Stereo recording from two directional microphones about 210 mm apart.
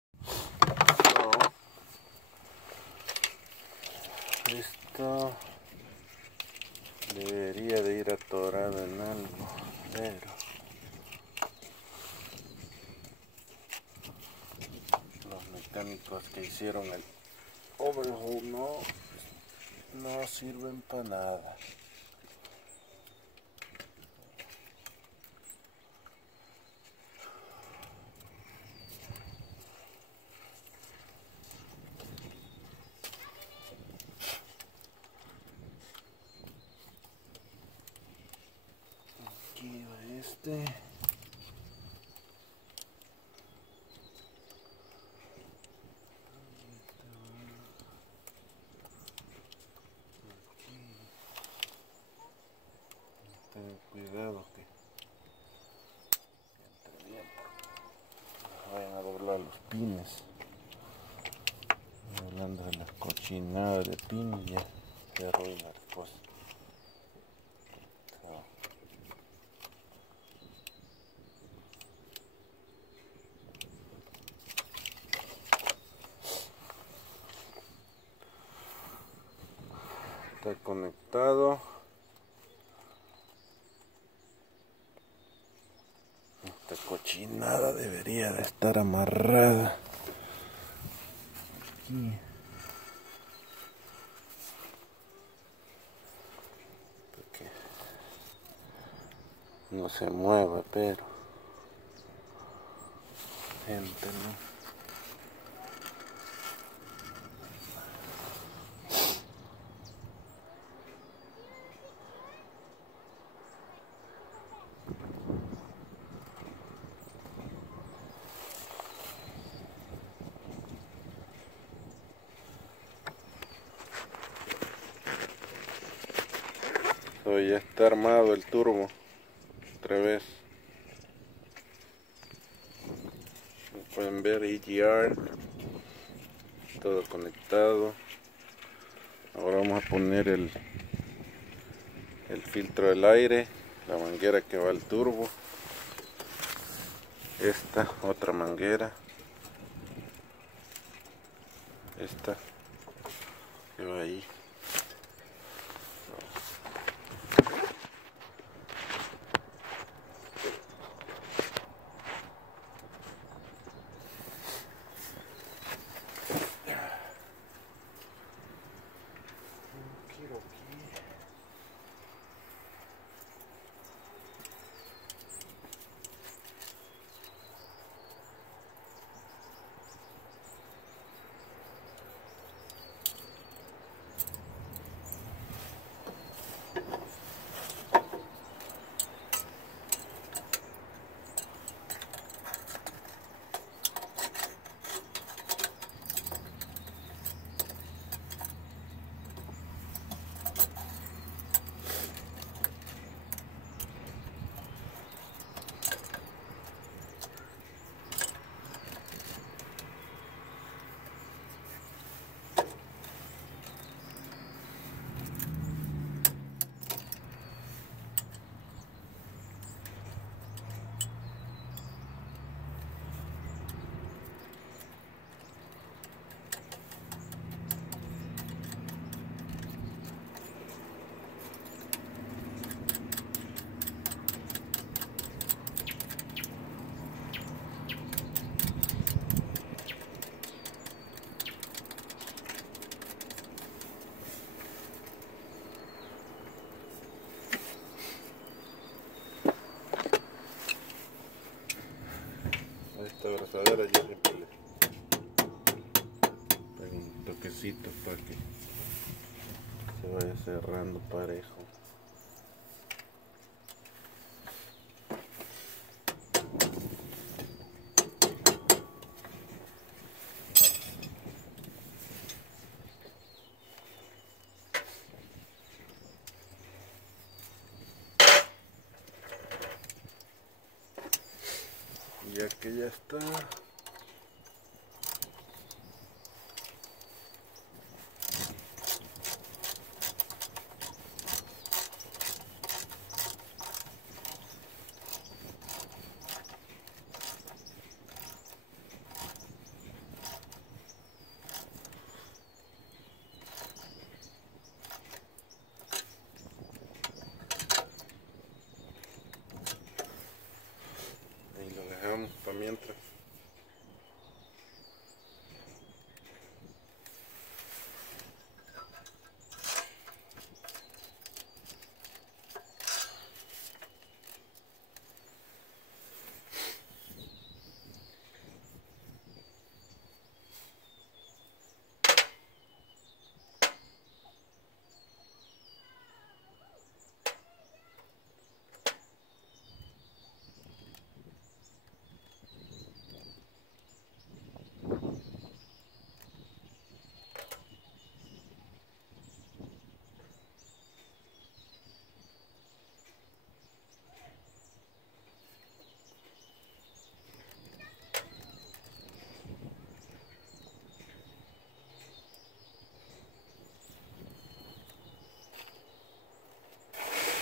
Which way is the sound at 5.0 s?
15° right (ahead or behind).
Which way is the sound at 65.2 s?
40° right (ahead or behind).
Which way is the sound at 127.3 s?
5° right (ahead or behind).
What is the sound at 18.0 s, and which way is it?
Speech, 20° right (ahead or behind).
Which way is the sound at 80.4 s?
15° right (ahead or behind).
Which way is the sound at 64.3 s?
40° right (ahead or behind).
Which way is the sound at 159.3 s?
10° left (ahead or behind).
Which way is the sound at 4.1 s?
35° right (ahead or behind).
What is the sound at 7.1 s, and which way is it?
Speech, 15° right (ahead or behind).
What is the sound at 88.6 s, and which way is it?
Speech, 25° right (ahead or behind).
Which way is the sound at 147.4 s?
Centre (ahead or behind).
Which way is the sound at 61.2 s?
40° right (ahead or behind).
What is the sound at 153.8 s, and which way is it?
Speech, centre (ahead or behind).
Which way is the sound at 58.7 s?
25° right (ahead or behind).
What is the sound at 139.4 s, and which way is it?
Speech, centre (ahead or behind).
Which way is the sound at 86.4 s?
10° right (ahead or behind).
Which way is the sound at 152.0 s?
Centre (ahead or behind).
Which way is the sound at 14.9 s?
35° right (ahead or behind).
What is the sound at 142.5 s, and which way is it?
Speech, 5° right (ahead or behind).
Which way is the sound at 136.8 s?
Centre (ahead or behind).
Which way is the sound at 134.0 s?
5° left (ahead or behind).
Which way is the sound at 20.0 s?
30° right (ahead or behind).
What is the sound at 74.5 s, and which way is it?
Keys jangling, 35° right (ahead or behind).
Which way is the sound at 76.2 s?
25° right (ahead or behind).